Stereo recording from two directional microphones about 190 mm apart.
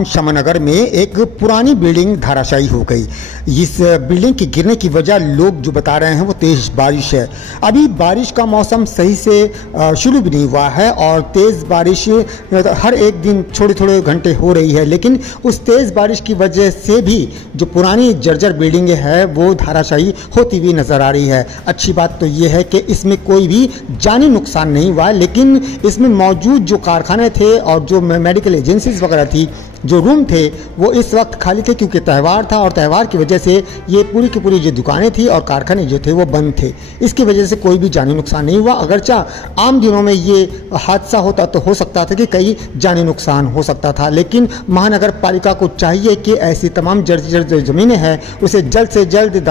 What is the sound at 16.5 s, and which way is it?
A man's voice, 35° left (ahead or behind).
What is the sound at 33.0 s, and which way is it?
A man's voice, 30° left (ahead or behind).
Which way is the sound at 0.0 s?
40° left (ahead or behind).